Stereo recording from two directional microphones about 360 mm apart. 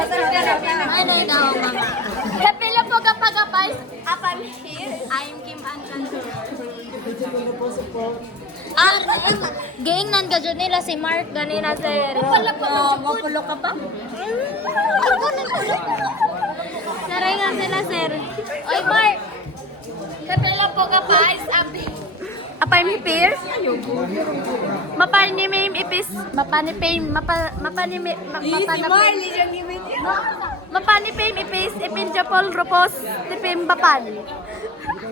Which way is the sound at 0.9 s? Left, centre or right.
Centre.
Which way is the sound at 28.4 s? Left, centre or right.
Centre.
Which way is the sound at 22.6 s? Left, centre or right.
Centre.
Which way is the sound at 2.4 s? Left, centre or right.
Centre.